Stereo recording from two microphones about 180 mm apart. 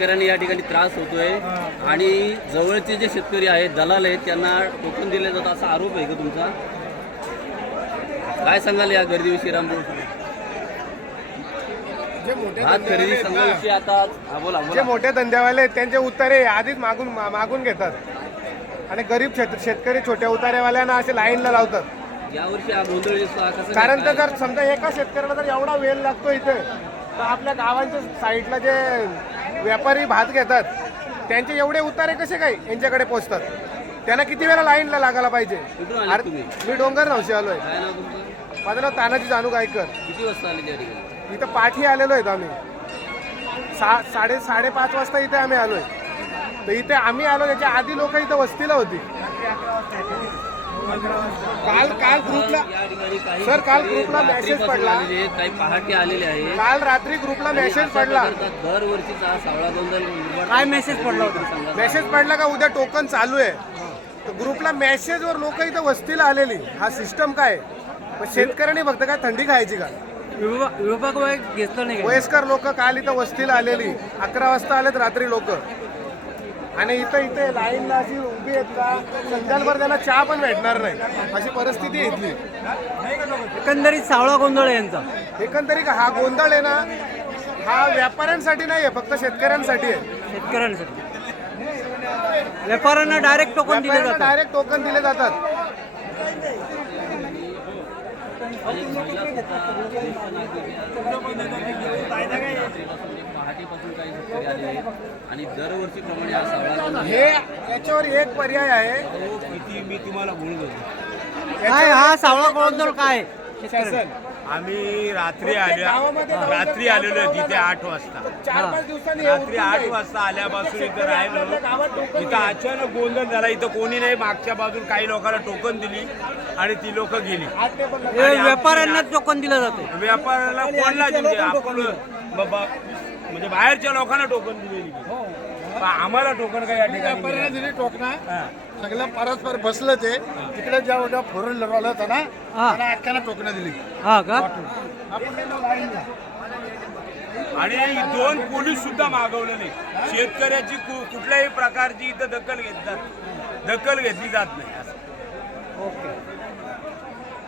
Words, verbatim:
शेतकऱ्यांना या ठिकाणी त्रास होतोय आणि जवळचे जे शेतकरी आहेत, दलाल आहेत, त्यांना टोकन दिले जातं असा आरोप आहे का तुमचा? काय सांगाल या गर्दीविषयी रामभाऊ? भात खरेदी संघाविषयी आता बोला. जे मोठे धंदेवाले आहेत त्यांचे उतारे आधीच मागून मागून घेतात आणि गरीब शेतकरी छोट्या उतारेवाल्यांना असे लाईनला लावतात. यावर्षी हा गोंधळ दिसतो कारण तर जर समजा एका शेतकऱ्याला जर एवढा वेळ लागतो इथे, तर आपल्या गावांच्या साईडला जे व्यापारी भात घेतात त्यांचे एवढे उतारे कसे काय यांच्याकडे पोहोचतात? त्यांना किती वेळा लाईनला लागायला पाहिजे? मी डोंगर नवशी आलोय. माझं नाव तानाजी जानू गायकर. किती वाजता आले इथं? पाठी आलेलो आहेत आम्ही. सा साडे साडेपाच वाजता इथे आम्ही आलोय. तर इथे आम्ही आलो त्याच्या आधी लोक इथं वस्तीला होती. काल काल ग्रुपला सर काल ग्रुपला मेसेज पडला, काही पहाटे आलेले आहे. काल रात्री ग्रुपला मेसेज पडला, दरवर्षीचा सावळा गोंधळ. काय मेसेज पडला होता? मेसेज पडला का उद्या टोकन चालू आहे. तर ग्रुपला मेसेज वर लोक इथं वस्तीला आलेली. हा सिस्टम काय? शेतकऱ्यांनी फक्त काय थंडी खायची का? विभाग घेतलं नाही. वयस्कर लोक काल इथं वस्तीला आलेली, अकरा वाजता आलेत रात्री लोक. आणि इथं इथे लाईनला अशी उभी आहेत का संध्याकाळभर त्याला चहा पण भेटणार नाही अशी परिस्थिती आहे इथली. एकंदरीत सावळा गोंधळ आहे यांचा. एकंदरीत हा गोंधळ आहे ना, हा व्यापाऱ्यांसाठी नाही आहे, फक्त शेतकऱ्यांसाठी आहे. शेतकऱ्यांसाठी व्यापाऱ्यांना डायरेक्ट टोकन दिले जातात. डायरेक्ट टोकन दिले जातात. आणि दरवर्षीप्रमाणे हे याच्यावर एक पर्याय आहे. किती मी तुम्हाला बोलतो काय हा सावळा गोंधळ काय? आम्ही रात्री आल्या रात्री आलेलो तिथे आठ वाजता. रात्री आठ वाजता आल्यापासून इथं राहिलो. इथं अचानक गोंधळ झाला. इथं कोणी नाही. मागच्या बाजून काही लोकांना टोकन दिली आणि ती लोक गेली. व्यापाऱ्यांना टोकन दिलं जातं. व्यापाऱ्याला कोणला दिले? आपण बाबा म्हणजे बाहेरच्या लोकांना टोकन दिलेली. आम्हाला टोकन काय या ठिकाणी दिली? टोकना सगळं परस्पर बसलं. ते तिकडे जेव्हा फोरन लढवलं होतं ना, त्याला अख्ख्याला टोकना दिली. हा का? आणि दोन पोलीस सुद्धा मागवले नाही. शेतकऱ्याची कुठल्याही प्रकारची इथं दखल घेतली दखल घेतली जात नाही. ओके.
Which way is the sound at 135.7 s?
10° right (ahead or behind).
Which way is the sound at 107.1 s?
30° right (ahead or behind).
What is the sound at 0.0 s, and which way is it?
Speech, 65° left (ahead or behind).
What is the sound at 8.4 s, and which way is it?
Speech, 65° left (ahead or behind).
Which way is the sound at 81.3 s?
25° right (ahead or behind).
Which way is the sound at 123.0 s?
5° left (ahead or behind).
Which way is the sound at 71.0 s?
10° right (ahead or behind).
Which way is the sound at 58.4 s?
55° left (ahead or behind).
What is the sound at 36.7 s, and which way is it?
A man's voice, 5° right (ahead or behind).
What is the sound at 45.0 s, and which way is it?
A man's voice, 15° right (ahead or behind).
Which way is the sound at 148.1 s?
5° right (ahead or behind).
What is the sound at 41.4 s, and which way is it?
Speech, 10° right (ahead or behind).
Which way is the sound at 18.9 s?
5° right (ahead or behind).